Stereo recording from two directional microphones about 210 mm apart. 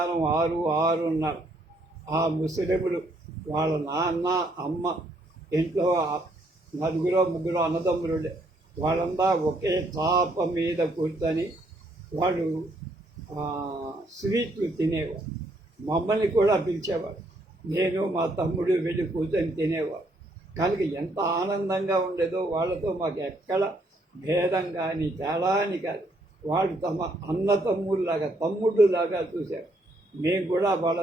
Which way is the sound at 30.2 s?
15° right (ahead or behind).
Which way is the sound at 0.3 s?
15° right (ahead or behind).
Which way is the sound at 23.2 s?
15° right (ahead or behind).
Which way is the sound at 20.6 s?
15° right (ahead or behind).